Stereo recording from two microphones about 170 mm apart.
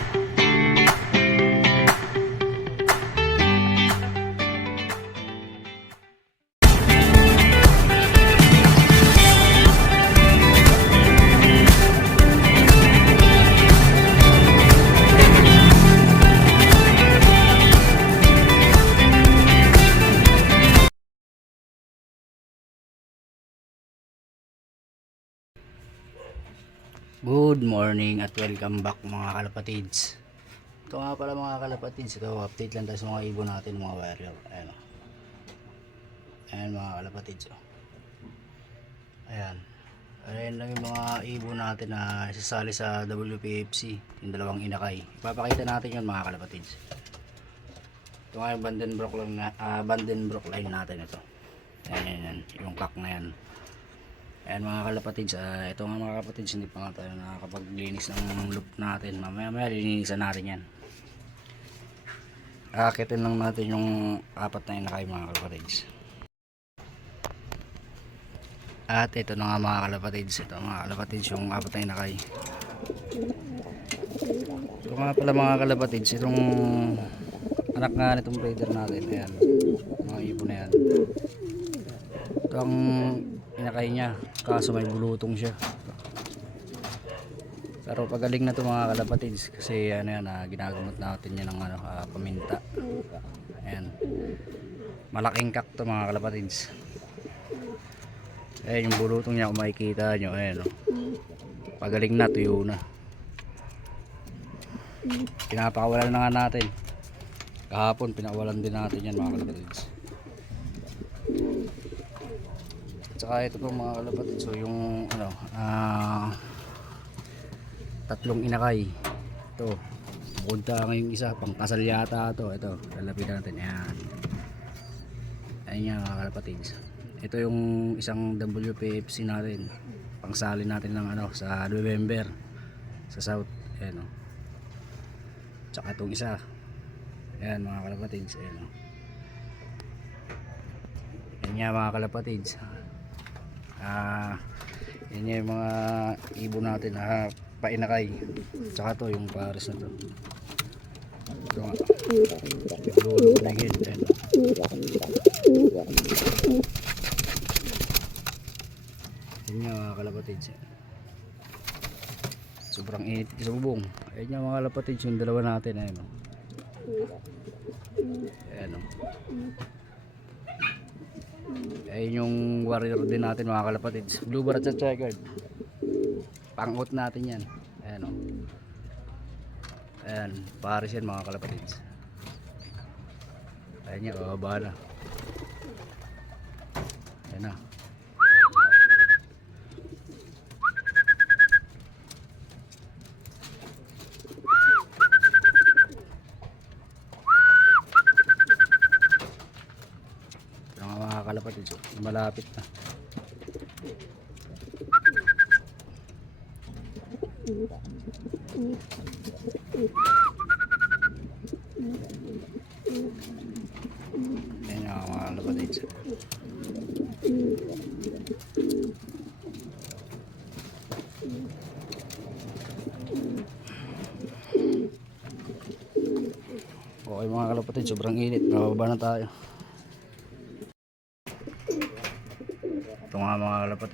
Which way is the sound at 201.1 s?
5° right (ahead or behind).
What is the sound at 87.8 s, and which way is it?
Speech, 5° right (ahead or behind).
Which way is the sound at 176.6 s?
5° right (ahead or behind).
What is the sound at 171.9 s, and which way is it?
Speech, 5° right (ahead or behind).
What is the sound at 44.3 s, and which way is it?
Speech, 15° right (ahead or behind).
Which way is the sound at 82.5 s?
Centre (ahead or behind).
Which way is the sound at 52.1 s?
5° right (ahead or behind).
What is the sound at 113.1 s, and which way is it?
Speech, centre (ahead or behind).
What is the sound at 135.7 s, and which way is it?
A man's voice, 5° right (ahead or behind).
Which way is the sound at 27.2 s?
20° right (ahead or behind).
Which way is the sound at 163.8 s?
5° right (ahead or behind).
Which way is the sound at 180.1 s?
5° left (ahead or behind).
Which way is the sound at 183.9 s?
5° right (ahead or behind).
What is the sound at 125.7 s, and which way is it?
Speech, 5° left (ahead or behind).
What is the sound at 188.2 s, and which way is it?
Whistling, 5° right (ahead or behind).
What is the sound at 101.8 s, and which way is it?
Speech, 10° left (ahead or behind).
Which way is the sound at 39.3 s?
15° right (ahead or behind).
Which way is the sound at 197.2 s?
10° right (ahead or behind).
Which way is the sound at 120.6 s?
45° left (ahead or behind).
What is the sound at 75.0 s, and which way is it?
Speech, 5° left (ahead or behind).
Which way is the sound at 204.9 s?
Centre (ahead or behind).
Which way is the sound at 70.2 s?
Centre (ahead or behind).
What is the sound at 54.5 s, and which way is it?
Speech, 15° right (ahead or behind).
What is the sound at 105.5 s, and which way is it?
Speech, 5° left (ahead or behind).